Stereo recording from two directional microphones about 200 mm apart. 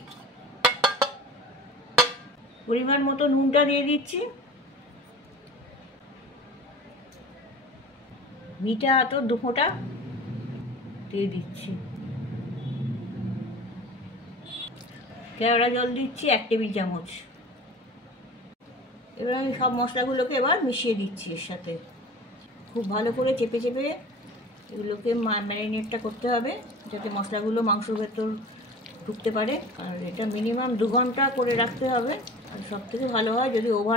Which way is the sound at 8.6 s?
30° left (ahead or behind).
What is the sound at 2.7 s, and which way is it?
A woman's voice, 30° left (ahead or behind).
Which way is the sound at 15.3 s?
30° left (ahead or behind).